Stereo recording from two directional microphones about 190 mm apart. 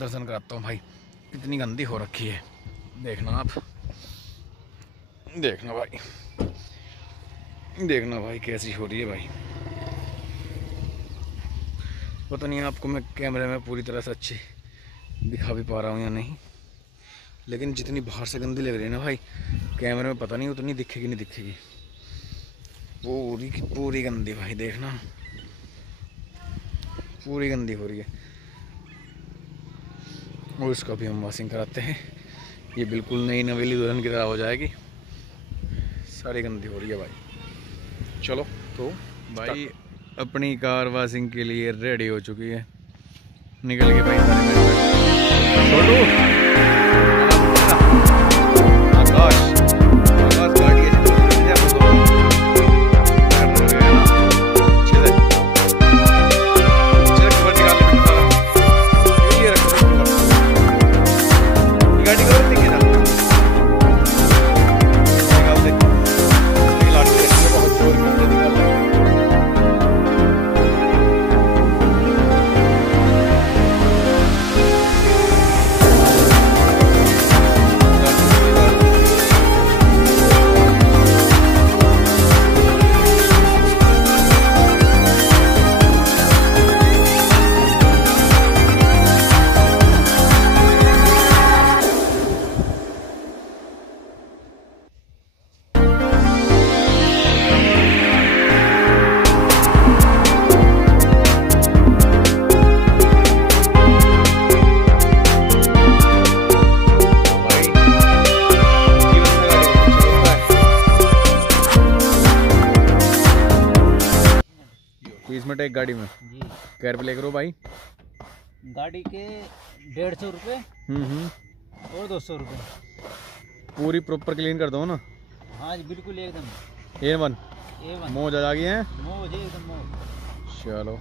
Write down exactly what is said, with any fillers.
दर्शन कराता हूँ भाई, कितनी गंदी हो रखी है, देखना आप, देखना भाई, देखना भाई कैसी हो रही है भाई। पता नहीं आपको मैं कैमरे में पूरी तरह से अच्छी दिखा भी पा रहा हूँ या नहीं, लेकिन जितनी बाहर से गंदी लग रही है ना भाई, कैमरे में पता नहीं उतनी दिखेगी नहीं दिखेगी, पूरी की पूरी गंदी भाई, देखना पूरी गंदी हो रही है। और इसका भी हम वॉशिंग कराते हैं, ये बिल्कुल नई नवेली दुल्हन की तरह हो जाएगी, सारी गंदी हो रही है भाई। चलो तो भाई अपनी कार वॉशिंग के लिए रेडी हो चुकी है, निकल के भाई आकाश इसमें एक गाड़ी में जी कैर पे लेकर भाई, गाड़ी के डेढ़ सौ रुपये और दो सौ रुपये पूरी प्रॉपर क्लीन कर दो ना। हाँ जी बिल्कुल एकदम ए वन ए वन मौज आ गई है, मौज एकदम मौज। चलो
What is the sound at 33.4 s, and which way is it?
Speech, 15° left (ahead or behind).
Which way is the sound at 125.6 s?
35° left (ahead or behind).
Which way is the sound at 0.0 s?
10° left (ahead or behind).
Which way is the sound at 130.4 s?
Centre (ahead or behind).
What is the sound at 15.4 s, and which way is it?
Speech, 10° left (ahead or behind).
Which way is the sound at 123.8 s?
Centre (ahead or behind).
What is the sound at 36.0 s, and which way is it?
Speech, 5° left (ahead or behind).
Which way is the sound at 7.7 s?
5° left (ahead or behind).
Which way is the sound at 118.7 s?
40° left (ahead or behind).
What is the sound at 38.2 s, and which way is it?
Speech, 10° left (ahead or behind).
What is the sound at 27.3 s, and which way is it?
Speech, 10° left (ahead or behind).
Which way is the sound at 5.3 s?
10° left (ahead or behind).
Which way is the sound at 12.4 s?
5° left (ahead or behind).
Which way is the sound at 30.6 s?
25° left (ahead or behind).